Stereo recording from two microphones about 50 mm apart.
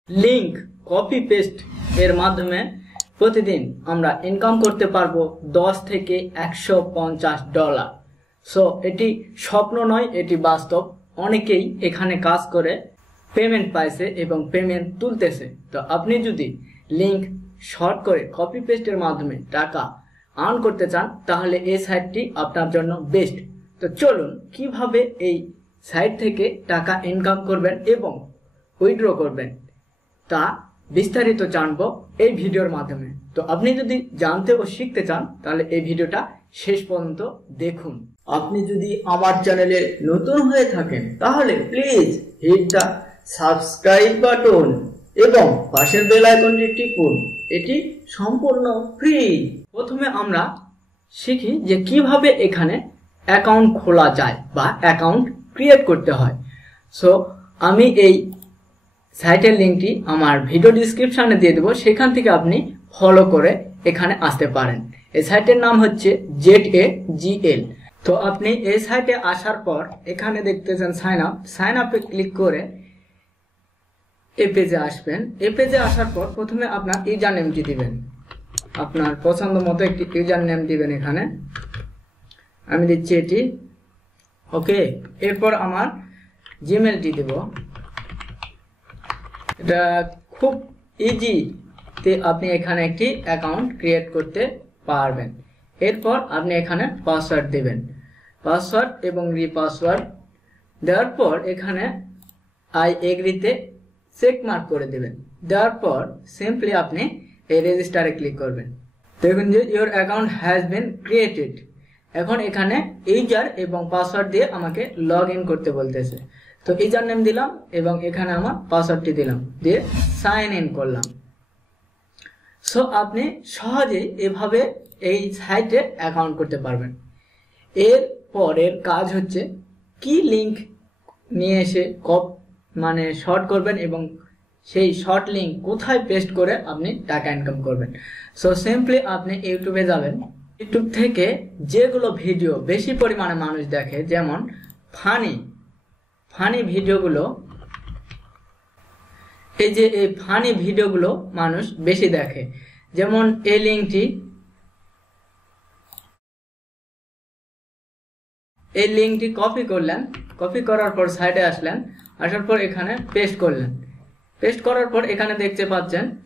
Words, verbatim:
Link copy paste এর মাধ্যমে প্রতিদিন আমরা ইনকাম করতে পারবো দশ থেকে একশো পঞ্চাশ ডলার। সো এটি স্বপ্ন নয়, এটি বাস্তব। অনেকেই এখানে কাজ করে পেমেন্ট পাইছে এবং পেমেন্ট তুলতেছে। তো আপনি যদি লিংক শর্ট করে কপি পেস্টের মাধ্যমে টাকা আর্ন করতে চান তাহলে এই সাইটটি আপনার জন্য বেস্ট। তো চলুন কিভাবে এই সাইট থেকে টাকা ইনকাম করবেন এবং উইথড্র করবেন তা বিস্তারিত জানবো এই ভিডিওর মাধ্যমে। তো আপনি যদি জানতে ও শিখতে চান তাহলে এই ভিডিওটা শেষ পর্যন্ত দেখুন। আপনি যদি আমার চ্যানেলে নতুন হয়ে থাকেন তাহলে please hit the subscribe button এবং পাশের বেল আইকনটি টিপুন, এটি সম্পূর্ণ ফ্রি। প্রথমে আমরা শিখি যে কিভাবে এখানে অ্যাকাউন্ট খোলা যায় বা অ্যাকাউন্ট ক্রিয়েট করতে হয়। সো আমি এই সাইটের লিঙ্কটি আমার ভিডিও ডিসক্রিপশনে দিয়ে দেবো, সেখান থেকে আপনি ফলো করে এখানে আসতে পারেন। এই সাইটের নাম হচ্ছে জেড এ জি এল। তো আপনি এই সাইটে আসার পর এখানে দেখতেছেন সাইন আপ, সাইন আপে ক্লিক করে এ পেজে আসবেন। এ পেজে আসার পর প্রথমে আপনার ইউজার নেমটি দিবেন, আপনার পছন্দ মতো একটি ইউজার নেম দিবেন। এখানে আমি দিচ্ছি এটি, ওকে। এরপর আমার জিমেলটি দেব। এটা খুব ইজিতে আপনি এখানে একটি অ্যাকাউন্ট ক্রিয়েট করতে পারবেন। এরপর আপনি এখানে পাসওয়ার্ড দেবেন, পাসওয়ার্ড এবং রিপাসওয়ার্ড দেওয়ার পর এখানে আই এগ্রিতে চেক মার্ক করে দেবেন। দেওয়ার পর সিম্পলি আপনি এই রেজিস্টারে ক্লিক করবেন। দেখুন যে your account has been created. এখন এখানে ইউজার এবং পাসওয়ার্ড দিয়ে আমাকে লগ ইন করতে বলতেছে। তো ইউজার নেম দিলাম এবং এখানে আমার পাসওয়ার্ডটি দিলাম, দিয়ে সাইন ইন করলাম। সো আপনি সহজেই এভাবে এই সাইটে অ্যাকাউন্ট করতে পারবেন। এর পরের কাজ হচ্ছে কি লিংক নিয়ে এসে কপ মানে শর্ট করবেন এবং সেই শর্ট লিঙ্ক কোথায় পেস্ট করে আপনি টাকা ইনকাম করবেন। সো সিম্পলি আপনি ইউটিউবে যাবেন, ইউটিউব থেকে যেগুলো ভিডিও বেশি পরিমাণে মানুষ দেখে, যেমন ফানি ফানি ভিডিওগুলো, এই যে এই ফানি ভিডিওগুলো মানুষ বেশি দেখে, যেমন এই লিঙ্কটি এই লিঙ্কটি কপি করলেন, কপি করার পর সাইডে আসলেন, আসার পর এখানে পেস্ট করলেন। পেস্ট করার পর এখানে দেখতে পাচ্ছেন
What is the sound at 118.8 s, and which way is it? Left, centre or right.
A woman's voice, centre.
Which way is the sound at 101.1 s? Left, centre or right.
Centre.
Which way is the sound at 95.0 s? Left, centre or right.
Centre.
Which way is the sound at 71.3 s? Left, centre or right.
Centre.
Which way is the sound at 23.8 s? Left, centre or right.
Centre.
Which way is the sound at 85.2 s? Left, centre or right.
Centre.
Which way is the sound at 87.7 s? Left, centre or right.
Centre.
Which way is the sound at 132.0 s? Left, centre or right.
Centre.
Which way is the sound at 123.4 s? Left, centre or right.
Centre.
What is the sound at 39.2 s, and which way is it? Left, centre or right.
Speech, centre.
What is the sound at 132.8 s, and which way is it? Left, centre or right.
A woman's voice, centre.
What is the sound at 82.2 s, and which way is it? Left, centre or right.
Speech, centre.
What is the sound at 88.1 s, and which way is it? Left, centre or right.
Computer keyboard, centre.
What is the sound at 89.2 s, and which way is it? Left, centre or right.
Typing, centre.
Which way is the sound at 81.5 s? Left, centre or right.
Centre.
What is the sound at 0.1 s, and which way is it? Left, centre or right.
Speech, centre.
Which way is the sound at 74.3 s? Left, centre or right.
Centre.